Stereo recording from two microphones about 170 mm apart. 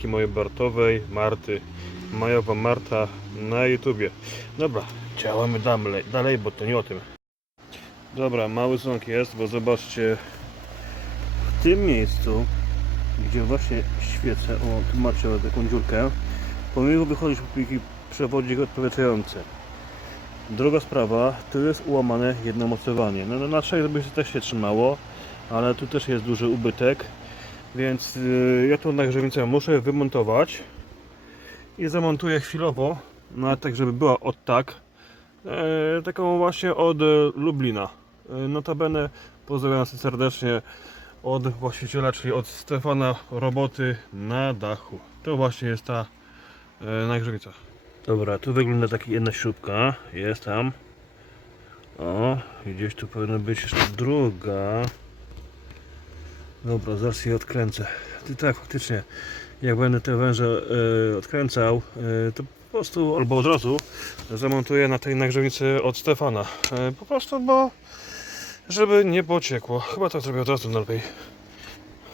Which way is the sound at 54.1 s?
15° left (ahead or behind).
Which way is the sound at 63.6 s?
15° right (ahead or behind).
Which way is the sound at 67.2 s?
20° right (ahead or behind).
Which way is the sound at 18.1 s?
15° left (ahead or behind).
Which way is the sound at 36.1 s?
10° right (ahead or behind).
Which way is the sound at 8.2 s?
Centre (ahead or behind).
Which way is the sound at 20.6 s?
15° left (ahead or behind).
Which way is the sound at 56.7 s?
20° left (ahead or behind).